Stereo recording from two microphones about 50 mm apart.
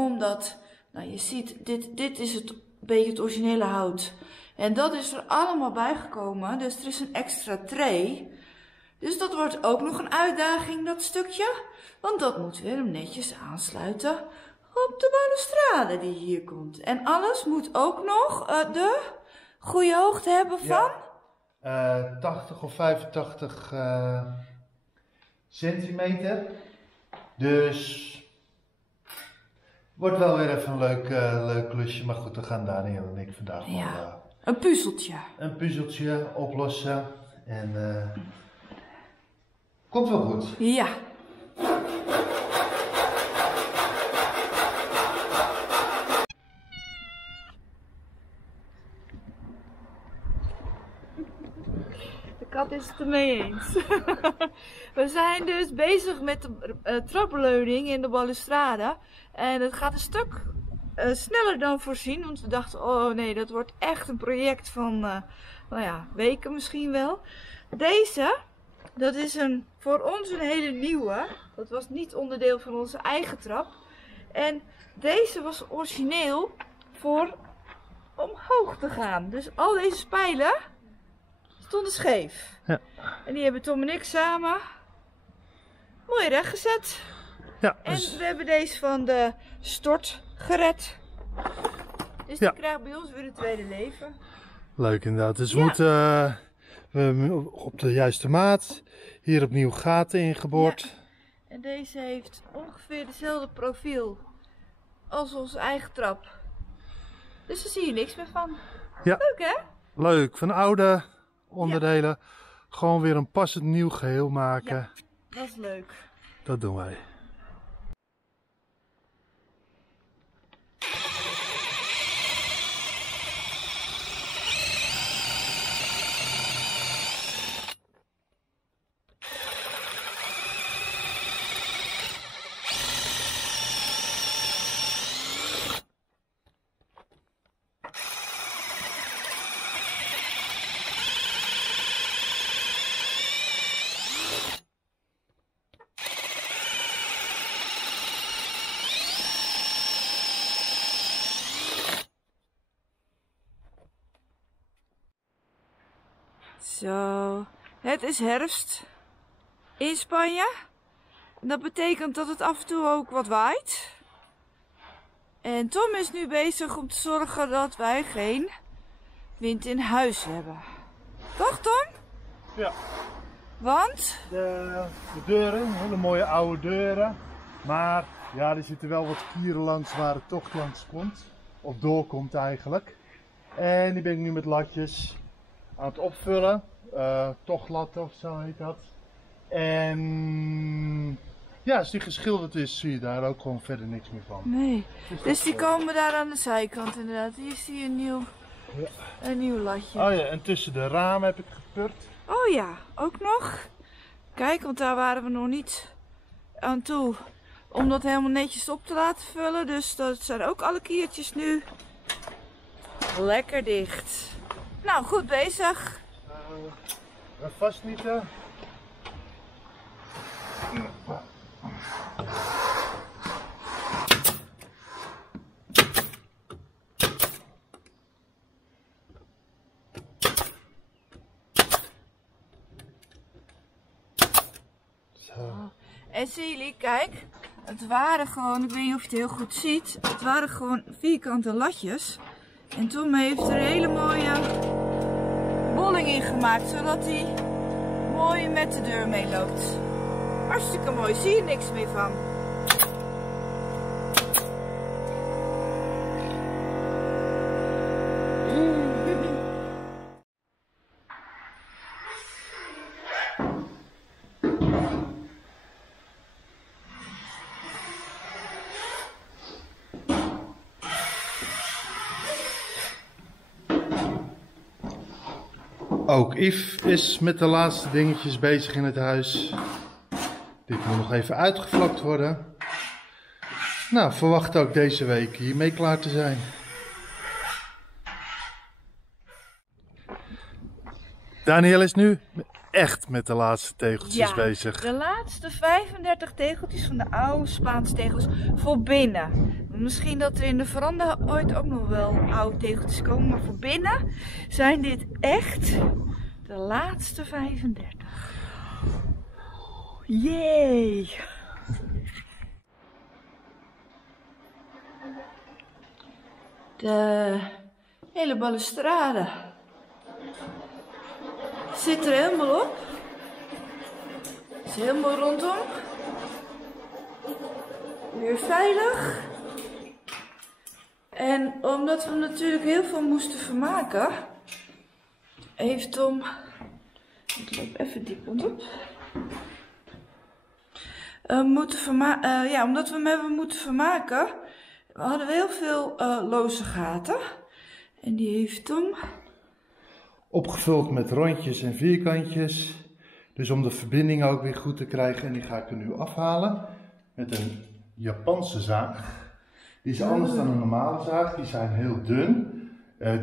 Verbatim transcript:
Omdat, nou je ziet, dit, dit is het, een beetje het originele hout. En dat is er allemaal bijgekomen. Dus er is een extra tray. Dus dat wordt ook nog een uitdaging, dat stukje. Want dat moet weer netjes aansluiten op de balustrade die hier komt. En alles moet ook nog uh, de goede hoogte hebben van? Ja, uh, tachtig of vijfentachtig uh, centimeter. Dus wordt wel weer even een leuk, uh, leuk klusje. Maar goed, dan gaan Daniel en ik vandaag ja. wel, uh, een puzzeltje. Een puzzeltje oplossen. En uh, komt wel goed. Ja. De kat is het ermee eens. We zijn dus bezig met de uh, trapleuning in de balustrade. En het gaat een stuk uh, sneller dan voorzien. Want we dachten, oh nee, dat wordt echt een project van, uh, nou ja, weken misschien wel. Deze, dat is een, voor ons een hele nieuwe. Dat was niet onderdeel van onze eigen trap. En deze was origineel voor omhoog te gaan. Dus al deze spijlen stonden scheef. Ja. En die hebben Tom en ik samen mooi rechtgezet. Ja, dus... En we hebben deze van de stort gered. Dus die ja. krijgt bij ons weer een tweede leven. Leuk inderdaad. Dus we ja. moeten uh, we, op de juiste maat. Hier opnieuw gaten ingeboord. Ja. En deze heeft ongeveer dezelfde profiel als onze eigen trap. Dus daar zie je niks meer van. Ja. Leuk hè? Leuk. Van oude onderdelen ja. gewoon weer een passend nieuw geheel maken. Ja, dat is leuk. Dat doen wij. Zo, het is herfst in Spanje. Dat betekent dat het af en toe ook wat waait. En Tom is nu bezig om te zorgen dat wij geen wind in huis hebben. Toch Tom? Ja. Want? De, de deuren, hele mooie oude deuren. Maar ja, er zitten wel wat kieren langs waar het tocht langs komt. Of doorkomt eigenlijk. En die ben ik nu met latjes aan het opvullen. Uh, tochtlatten of zo heet dat. En ja, als die geschilderd is, zie je daar ook gewoon verder niks meer van. Nee, dus, dus die komen daar aan de zijkant inderdaad. Hier zie je een nieuw, ja. een nieuw latje. Oh ja, en tussen de ramen heb ik gepurt. Oh ja, ook nog. Kijk, want daar waren we nog niet aan toe om dat helemaal netjes op te laten vullen. Dus dat zijn ook alle kiertjes nu lekker dicht. Nou, goed bezig. Uh, vastnieten. Zo. En zien jullie, kijk, het waren gewoon, ik weet niet of je het heel goed ziet, het waren gewoon vierkante latjes. En Tom heeft er een hele mooie bolling in gemaakt, zodat hij mooi met de deur meeloopt. Hartstikke mooi, zie je niks meer van. Ook Yves is met de laatste dingetjes bezig in het huis. Dit moet nog even uitgevlakt worden. Nou, verwacht ook deze week hiermee klaar te zijn. Daniel is nu echt met de laatste tegeltjes ja, bezig. De laatste vijfendertig tegeltjes van de oude Spaanse tegels voor binnen. Misschien dat er in de veranda ooit ook nog wel oude tegeltjes komen, maar voor binnen zijn dit echt de laatste vijfendertig. Jee! De hele balustrade zit er helemaal op. Is helemaal rondom. Weer veilig. En omdat we natuurlijk heel veel moesten vermaken, heeft Tom, ik loop even die kant op, uh, moeten verma uh, ja, omdat we hem hebben moeten vermaken, we hadden heel veel uh, loze gaten. En die heeft Tom opgevuld met rondjes en vierkantjes. Dus om de verbinding ook weer goed te krijgen. En die ga ik er nu afhalen met een Japanse zaag. Die is anders dan een normale zaag. Die zijn heel dun. Uh,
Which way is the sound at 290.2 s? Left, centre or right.
Centre.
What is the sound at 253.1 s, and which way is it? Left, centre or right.
Music, right.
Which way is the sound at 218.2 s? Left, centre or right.
Right.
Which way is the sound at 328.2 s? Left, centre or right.
Centre.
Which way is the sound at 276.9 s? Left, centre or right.
Right.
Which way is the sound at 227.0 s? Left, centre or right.
Centre.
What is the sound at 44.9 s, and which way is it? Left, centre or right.
Sawing, centre.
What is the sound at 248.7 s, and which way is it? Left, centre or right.
Speech, right.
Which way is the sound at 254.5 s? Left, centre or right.
Right.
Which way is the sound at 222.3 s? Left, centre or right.
Right.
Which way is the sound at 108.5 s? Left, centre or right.
Centre.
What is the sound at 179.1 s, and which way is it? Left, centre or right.
Speech, centre.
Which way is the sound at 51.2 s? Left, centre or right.
Right.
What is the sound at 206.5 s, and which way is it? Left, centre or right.
Speech, centre.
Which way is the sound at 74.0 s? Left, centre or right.
Centre.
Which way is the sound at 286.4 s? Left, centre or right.
Centre.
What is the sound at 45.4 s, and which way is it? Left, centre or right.
Wood, left.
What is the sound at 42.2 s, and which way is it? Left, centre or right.
Wood, centre.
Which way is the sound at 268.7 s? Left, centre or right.
Centre.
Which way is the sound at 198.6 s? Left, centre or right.
Left.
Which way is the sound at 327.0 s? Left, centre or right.
Left.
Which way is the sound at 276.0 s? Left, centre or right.
Centre.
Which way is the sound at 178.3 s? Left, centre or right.
Left.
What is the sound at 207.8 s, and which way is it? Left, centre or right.
Speech, centre.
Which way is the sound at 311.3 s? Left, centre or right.
Right.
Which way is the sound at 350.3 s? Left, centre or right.
Right.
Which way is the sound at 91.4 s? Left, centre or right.
Right.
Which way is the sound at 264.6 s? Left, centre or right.
Left.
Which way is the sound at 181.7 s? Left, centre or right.
Left.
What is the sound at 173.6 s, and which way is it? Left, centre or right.
Speech, centre.